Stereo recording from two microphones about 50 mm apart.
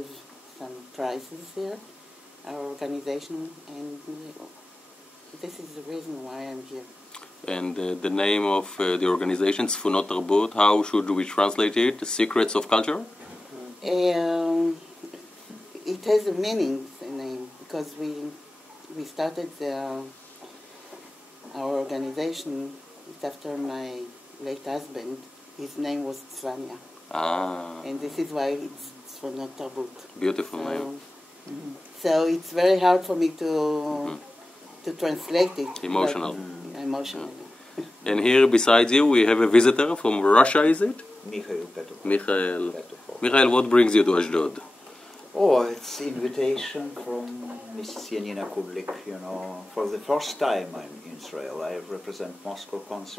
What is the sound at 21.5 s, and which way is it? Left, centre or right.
Speech, centre.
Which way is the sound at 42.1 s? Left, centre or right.
Left.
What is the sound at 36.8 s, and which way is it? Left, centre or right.
Speech, centre.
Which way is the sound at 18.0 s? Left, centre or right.
Centre.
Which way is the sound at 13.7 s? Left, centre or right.
Centre.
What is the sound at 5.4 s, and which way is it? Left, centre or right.
Speech, centre.